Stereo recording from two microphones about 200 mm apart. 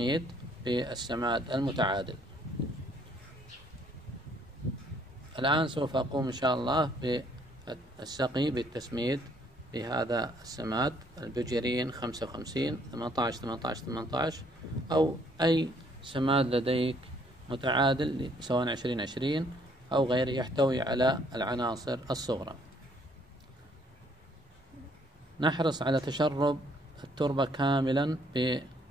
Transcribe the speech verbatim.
في السماد المتعادل. الآن سوف أقوم إن شاء الله بالسقي بالتسميد بهذا السماد البيجيرين خمسة وخمسين ثمانية عشر ثمانية عشر ثمانية عشر أو أي سماد لديك متعادل سواء عشرين عشرين أو غيره يحتوي على العناصر الصغرى. نحرص على تشرب التربة كاملا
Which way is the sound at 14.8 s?
20° right (ahead or behind).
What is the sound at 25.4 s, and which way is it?
Speech, 20° right (ahead or behind).